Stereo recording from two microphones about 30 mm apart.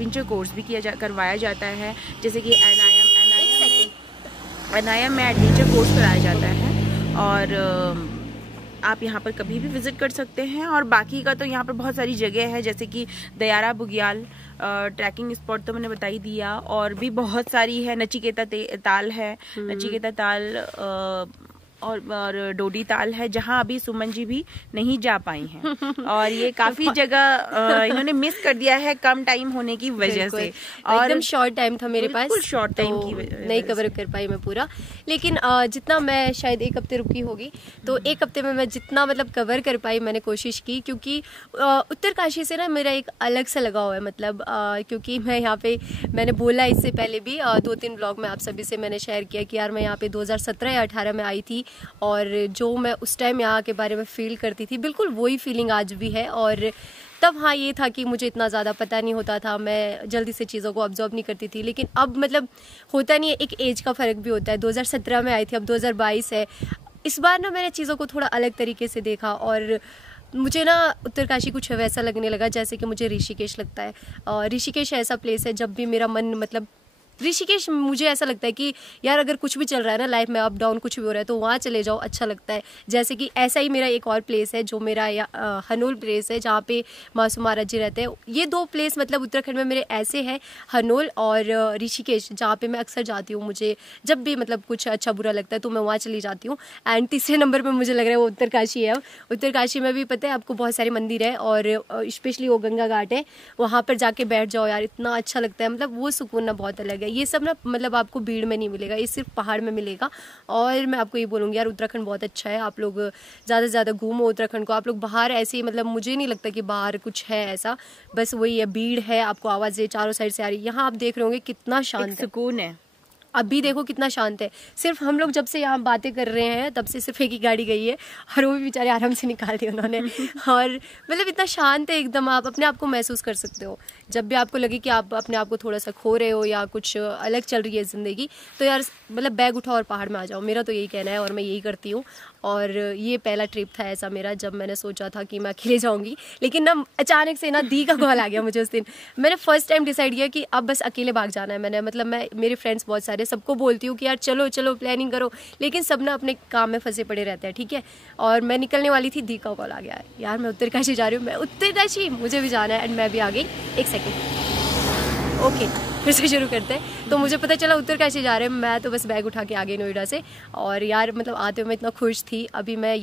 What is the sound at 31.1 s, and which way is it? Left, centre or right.
Speech, centre.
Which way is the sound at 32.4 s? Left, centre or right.
Right.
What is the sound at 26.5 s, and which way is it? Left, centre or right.
A woman's voice, right.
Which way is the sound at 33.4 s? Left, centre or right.
Centre.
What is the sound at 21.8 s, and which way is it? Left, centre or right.
A woman's voice, right.